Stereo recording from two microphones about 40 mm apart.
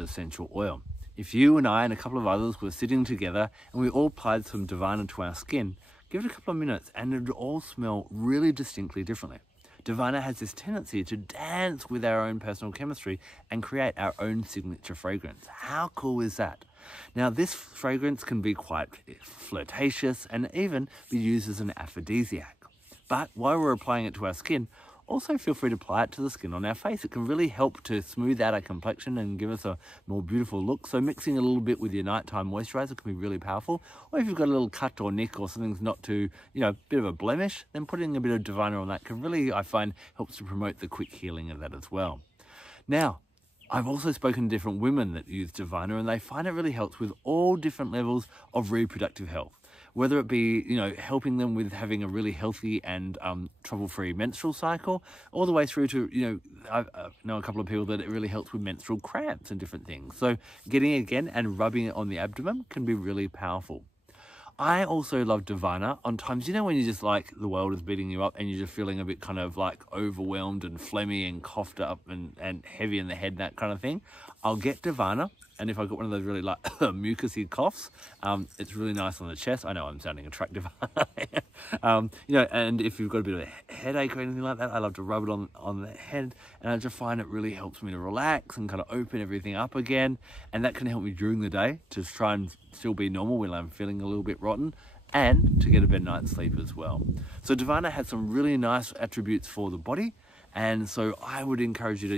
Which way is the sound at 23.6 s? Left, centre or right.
Centre.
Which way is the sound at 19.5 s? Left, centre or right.
Right.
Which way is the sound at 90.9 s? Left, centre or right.
Right.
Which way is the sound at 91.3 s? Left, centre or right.
Right.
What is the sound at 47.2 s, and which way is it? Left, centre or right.
Speech, right.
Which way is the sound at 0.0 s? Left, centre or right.
Right.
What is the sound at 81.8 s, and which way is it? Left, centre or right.
Speech, right.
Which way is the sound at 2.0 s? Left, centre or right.
Centre.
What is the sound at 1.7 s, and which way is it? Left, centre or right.
Speech, right.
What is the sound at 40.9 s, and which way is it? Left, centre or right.
Speech, right.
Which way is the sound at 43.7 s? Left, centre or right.
Right.